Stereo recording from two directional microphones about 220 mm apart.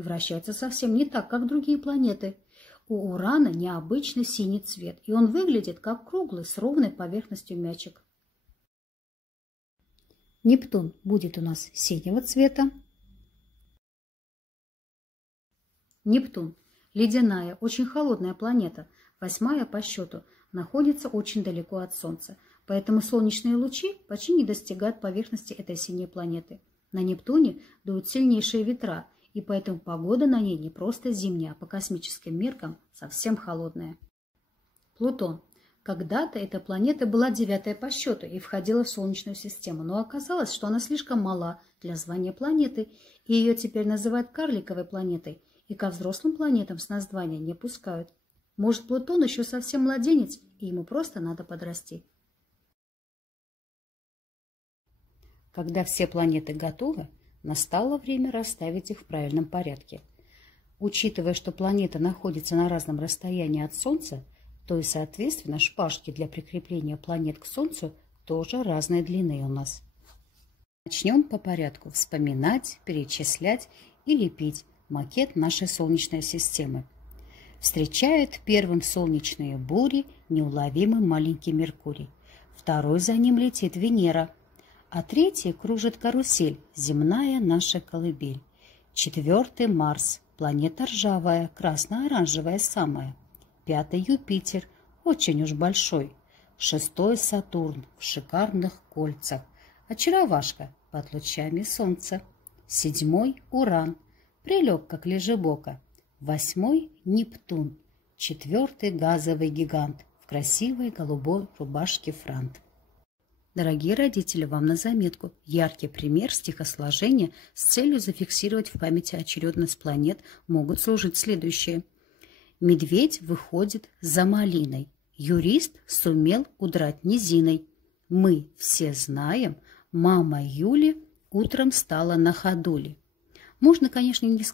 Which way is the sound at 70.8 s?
40° left (ahead or behind).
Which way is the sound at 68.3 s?
25° left (ahead or behind).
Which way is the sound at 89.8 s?
35° left (ahead or behind).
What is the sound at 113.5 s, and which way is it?
A woman's voice, 40° left (ahead or behind).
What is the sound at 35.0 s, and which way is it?
Speech, centre (ahead or behind).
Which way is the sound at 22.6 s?
5° left (ahead or behind).